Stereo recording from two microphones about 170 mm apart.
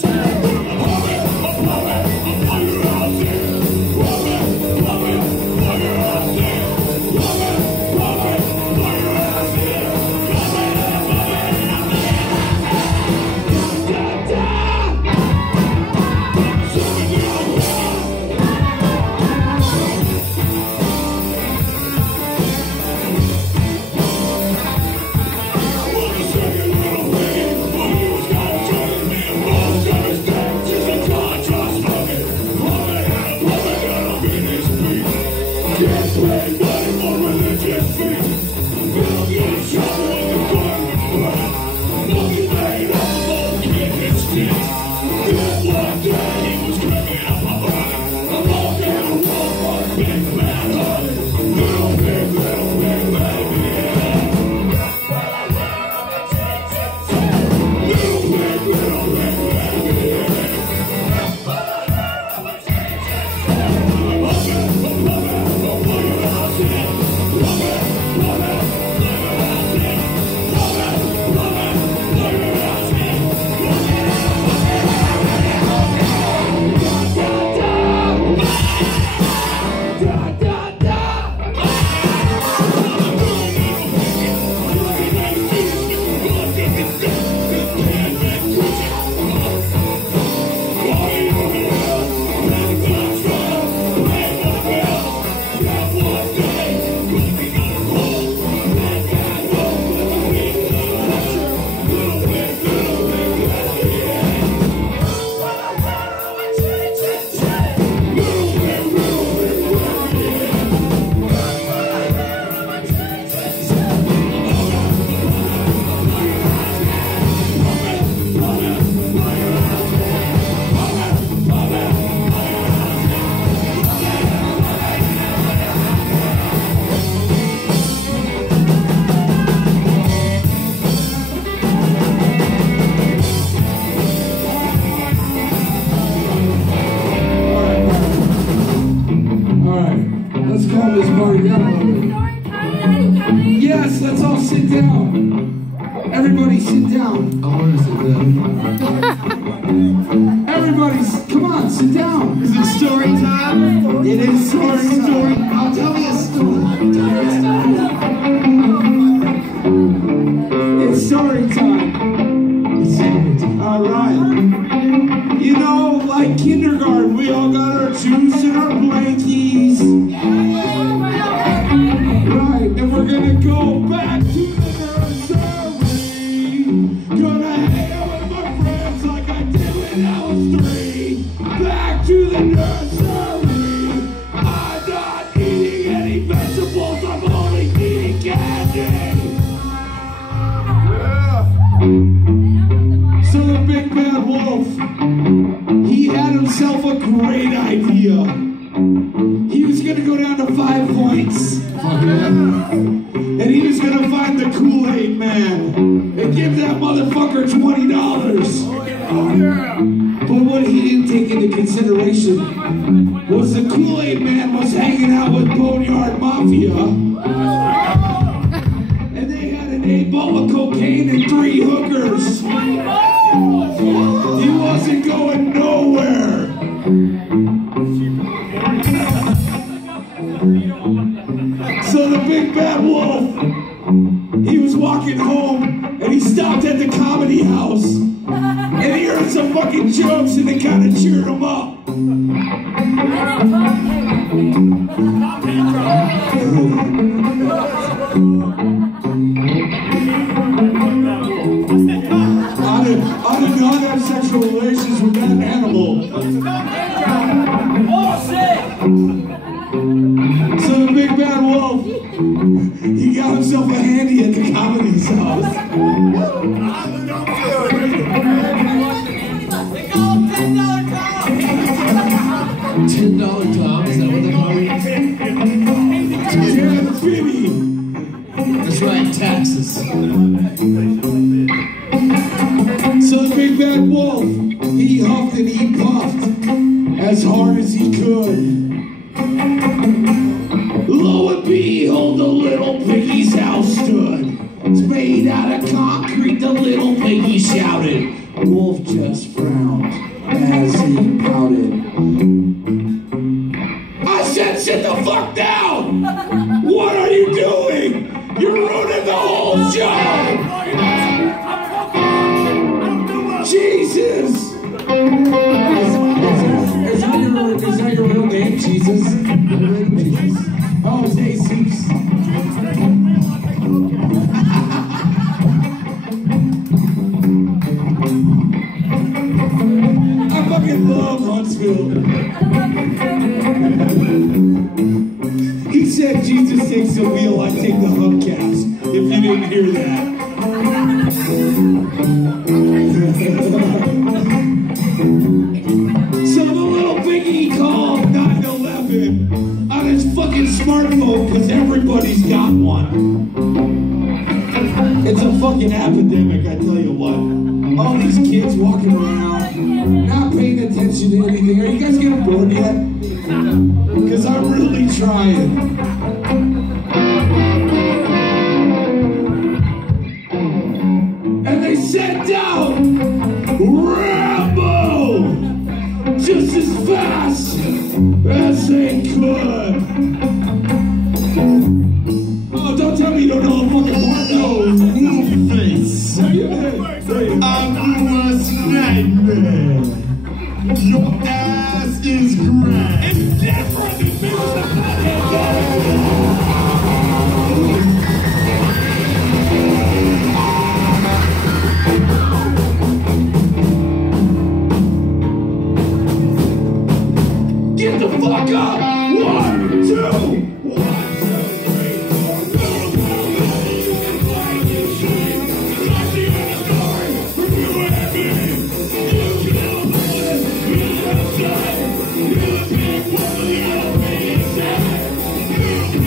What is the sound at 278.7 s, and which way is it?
Music, 50° right (ahead or behind).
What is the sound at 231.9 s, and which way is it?
Music, 45° right (ahead or behind).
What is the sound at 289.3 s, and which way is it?
Music, 50° right (ahead or behind).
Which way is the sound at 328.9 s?
50° right (ahead or behind).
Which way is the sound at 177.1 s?
45° right (ahead or behind).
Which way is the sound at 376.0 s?
50° right (ahead or behind).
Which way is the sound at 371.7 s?
50° right (ahead or behind).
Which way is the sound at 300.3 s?
55° right (ahead or behind).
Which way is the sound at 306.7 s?
55° right (ahead or behind).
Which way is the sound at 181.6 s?
45° right (ahead or behind).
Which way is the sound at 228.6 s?
45° right (ahead or behind).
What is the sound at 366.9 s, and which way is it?
Music, 45° right (ahead or behind).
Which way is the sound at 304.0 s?
50° right (ahead or behind).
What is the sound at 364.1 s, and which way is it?
A woman's voice, 50° right (ahead or behind).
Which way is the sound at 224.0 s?
50° right (ahead or behind).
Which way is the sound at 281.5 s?
50° right (ahead or behind).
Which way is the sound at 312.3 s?
20° right (ahead or behind).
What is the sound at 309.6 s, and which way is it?
Speech, 50° right (ahead or behind).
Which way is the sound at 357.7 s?
50° right (ahead or behind).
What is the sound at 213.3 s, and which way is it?
A man's voice, 40° right (ahead or behind).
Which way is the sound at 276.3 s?
55° right (ahead or behind).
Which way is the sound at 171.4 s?
40° right (ahead or behind).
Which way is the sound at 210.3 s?
40° right (ahead or behind).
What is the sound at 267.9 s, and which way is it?
Music, 55° right (ahead or behind).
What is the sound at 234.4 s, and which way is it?
Music, 45° right (ahead or behind).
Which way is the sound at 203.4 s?
45° right (ahead or behind).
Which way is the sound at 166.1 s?
45° right (ahead or behind).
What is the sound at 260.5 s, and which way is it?
Music, 50° right (ahead or behind).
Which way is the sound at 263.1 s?
50° right (ahead or behind).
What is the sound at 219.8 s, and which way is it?
Music, 50° right (ahead or behind).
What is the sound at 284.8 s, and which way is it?
Music, 55° right (ahead or behind).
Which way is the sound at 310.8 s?
50° right (ahead or behind).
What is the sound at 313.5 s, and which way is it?
Music, 55° right (ahead or behind).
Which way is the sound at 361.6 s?
50° right (ahead or behind).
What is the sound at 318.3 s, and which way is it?
Music, 55° right (ahead or behind).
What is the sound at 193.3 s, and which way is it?
Music, 45° right (ahead or behind).